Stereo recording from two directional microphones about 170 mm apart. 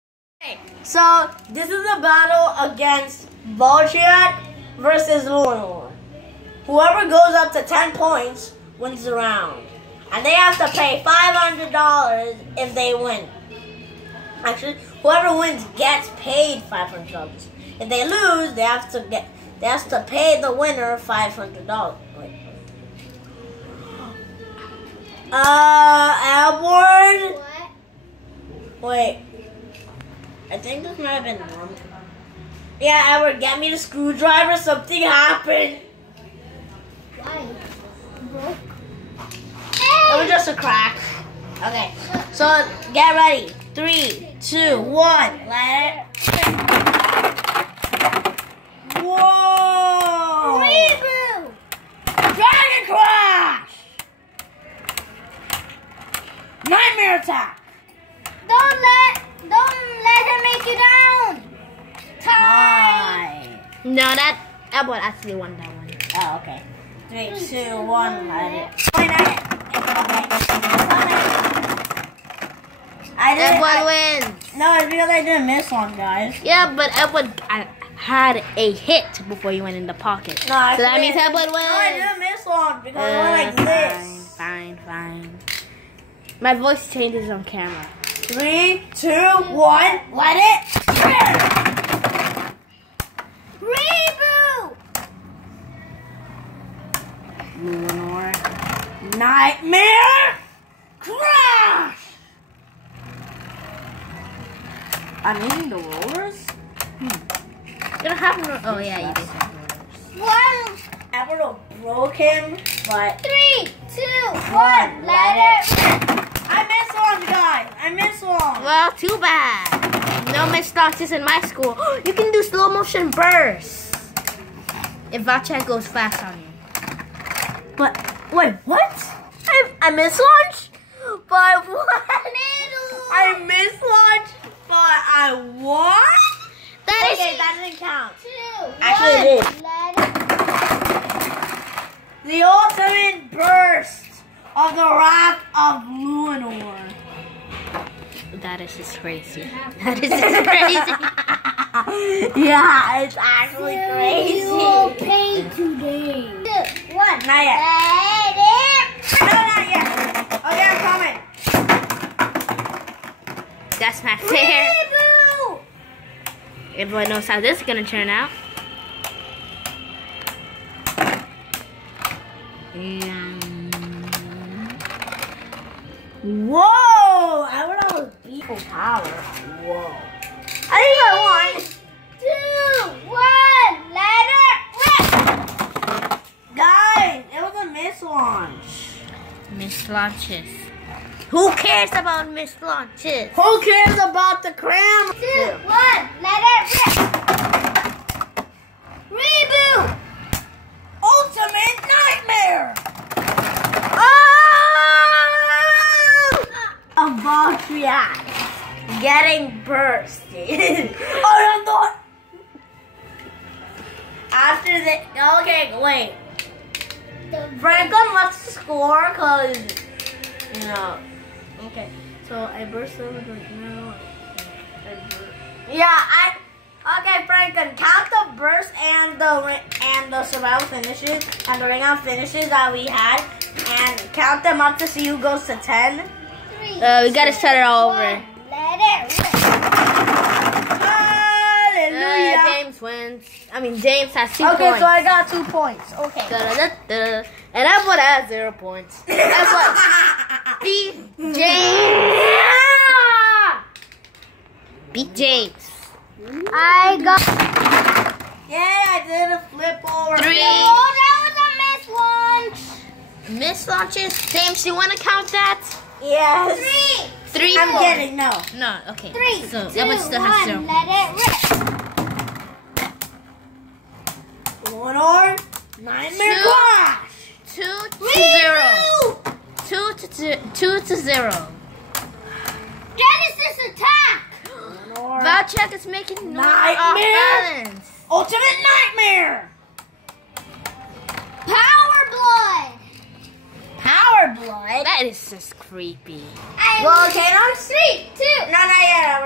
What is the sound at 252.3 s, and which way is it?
Cat, centre (ahead or behind).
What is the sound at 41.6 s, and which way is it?
Female singing, 25° right (ahead or behind).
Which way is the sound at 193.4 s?
30° right (ahead or behind).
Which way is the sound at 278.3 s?
Centre (ahead or behind).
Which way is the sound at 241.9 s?
10° right (ahead or behind).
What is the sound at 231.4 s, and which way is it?
Speech, 20° right (ahead or behind).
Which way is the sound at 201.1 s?
55° right (ahead or behind).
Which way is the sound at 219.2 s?
30° right (ahead or behind).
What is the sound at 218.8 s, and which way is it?
A child's voice, 15° right (ahead or behind).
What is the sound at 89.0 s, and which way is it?
Speech, 45° right (ahead or behind).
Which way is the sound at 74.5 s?
45° right (ahead or behind).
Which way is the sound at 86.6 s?
25° right (ahead or behind).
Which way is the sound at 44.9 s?
55° right (ahead or behind).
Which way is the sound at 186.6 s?
50° right (ahead or behind).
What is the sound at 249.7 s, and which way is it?
Speech, 55° right (ahead or behind).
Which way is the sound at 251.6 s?
20° right (ahead or behind).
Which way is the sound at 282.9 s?
40° left (ahead or behind).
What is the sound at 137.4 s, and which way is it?
A child's voice, 35° right (ahead or behind).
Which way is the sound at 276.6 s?
50° right (ahead or behind).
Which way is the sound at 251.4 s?
Centre (ahead or behind).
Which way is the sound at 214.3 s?
65° right (ahead or behind).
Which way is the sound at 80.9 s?
45° left (ahead or behind).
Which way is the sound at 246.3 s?
15° right (ahead or behind).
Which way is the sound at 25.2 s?
20° right (ahead or behind).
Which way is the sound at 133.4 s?
55° right (ahead or behind).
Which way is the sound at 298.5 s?
50° right (ahead or behind).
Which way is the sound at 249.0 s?
65° right (ahead or behind).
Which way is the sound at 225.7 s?
15° right (ahead or behind).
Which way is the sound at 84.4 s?
Centre (ahead or behind).